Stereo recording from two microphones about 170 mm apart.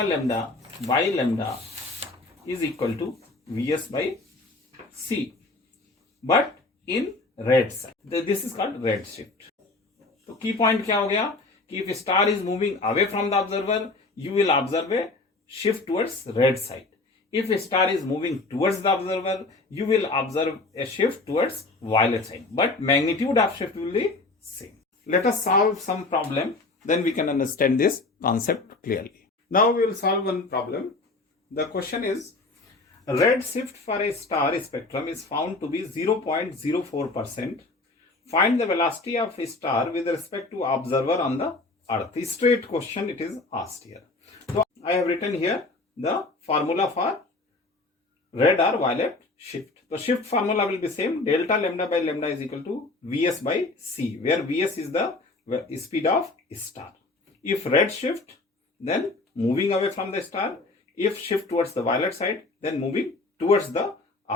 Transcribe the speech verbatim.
lambda by lambda is equal to Vs by C, but in red side. This is called red shift. तो key point क्या हो गया कि if star is moving away from the observer, you will observe a shift towards red side. If a star is moving towards the observer, you will observe a shift towards violet side. But magnitude of shift will be same. Let us solve some problem, then we can understand this concept clearly. Now we will solve one problem. The question is, red shift for a star spectrum is found to be zero point zero four percent. Find the velocity of a star with respect to observer on the earth. Straight question it is asked here. So I have written here the formula for red or violet shift. The shift formula will be same. Delta lambda by lambda is equal to Vs by C, where Vs is the speed of star. If red shift, then moving away from the star. If shift towards the violet side, then moving towards the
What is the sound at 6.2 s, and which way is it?
Speech, 25° left (ahead or behind).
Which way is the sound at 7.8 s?
35° left (ahead or behind).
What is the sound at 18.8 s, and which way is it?
Speech, 35° left (ahead or behind).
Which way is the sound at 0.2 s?
20° left (ahead or behind).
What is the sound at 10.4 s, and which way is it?
Speech, 20° left (ahead or behind).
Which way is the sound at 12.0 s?
40° left (ahead or behind).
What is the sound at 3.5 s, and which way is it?
Speech, 20° left (ahead or behind).